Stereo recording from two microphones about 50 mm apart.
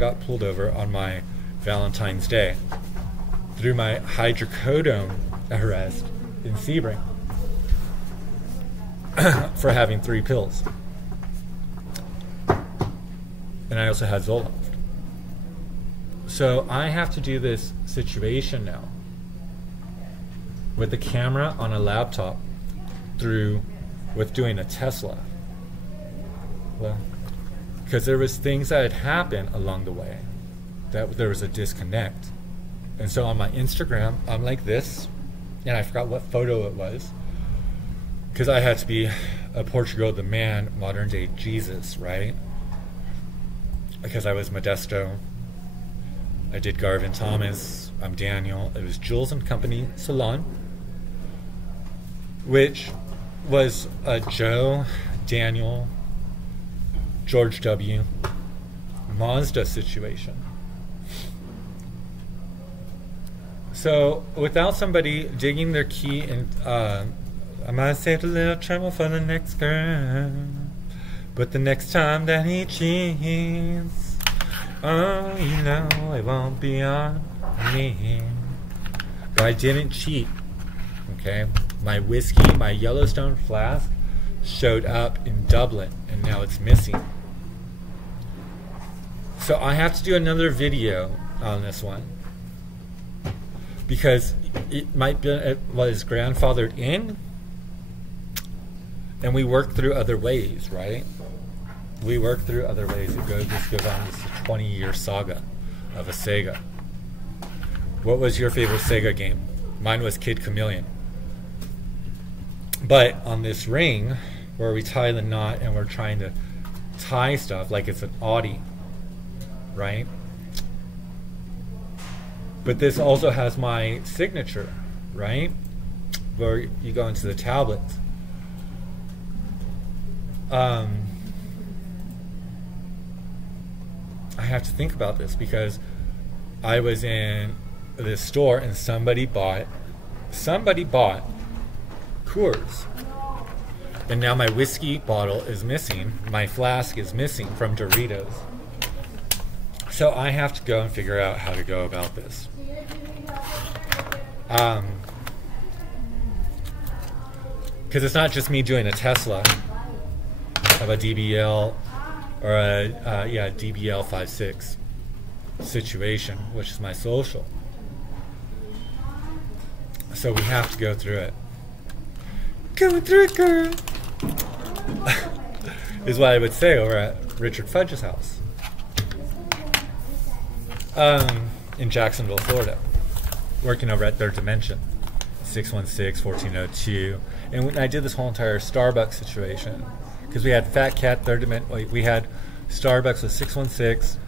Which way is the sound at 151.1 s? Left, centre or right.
Centre.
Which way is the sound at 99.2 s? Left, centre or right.
Centre.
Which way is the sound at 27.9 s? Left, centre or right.
Centre.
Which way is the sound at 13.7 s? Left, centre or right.
Centre.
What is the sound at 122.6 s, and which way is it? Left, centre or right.
Speech, centre.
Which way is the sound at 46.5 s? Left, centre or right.
Centre.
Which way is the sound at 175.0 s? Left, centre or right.
Centre.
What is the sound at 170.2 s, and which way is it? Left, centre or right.
Speech, centre.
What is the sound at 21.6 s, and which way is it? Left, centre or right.
Speech, centre.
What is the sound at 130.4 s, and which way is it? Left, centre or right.
Speech, centre.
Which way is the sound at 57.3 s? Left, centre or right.
Centre.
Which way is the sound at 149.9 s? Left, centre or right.
Centre.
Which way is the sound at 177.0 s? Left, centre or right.
Centre.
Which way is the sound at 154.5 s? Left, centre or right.
Centre.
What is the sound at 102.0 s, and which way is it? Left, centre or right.
Speech, centre.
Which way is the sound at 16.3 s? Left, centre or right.
Centre.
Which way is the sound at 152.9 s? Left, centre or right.
Right.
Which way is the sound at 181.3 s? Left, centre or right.
Centre.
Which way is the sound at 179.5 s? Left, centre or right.
Right.